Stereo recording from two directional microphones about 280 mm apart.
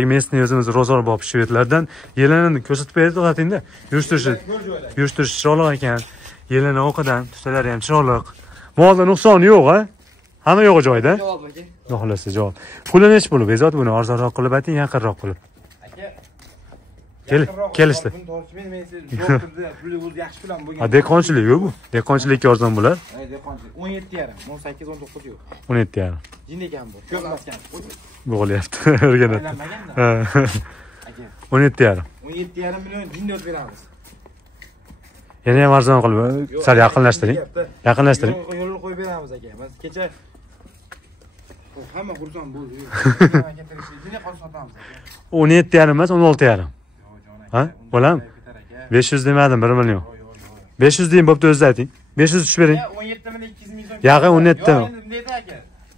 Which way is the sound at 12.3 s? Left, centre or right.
Centre.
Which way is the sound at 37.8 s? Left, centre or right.
Centre.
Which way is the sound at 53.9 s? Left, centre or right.
Centre.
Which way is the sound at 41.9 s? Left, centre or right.
Right.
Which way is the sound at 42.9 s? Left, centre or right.
Centre.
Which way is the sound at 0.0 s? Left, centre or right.
Centre.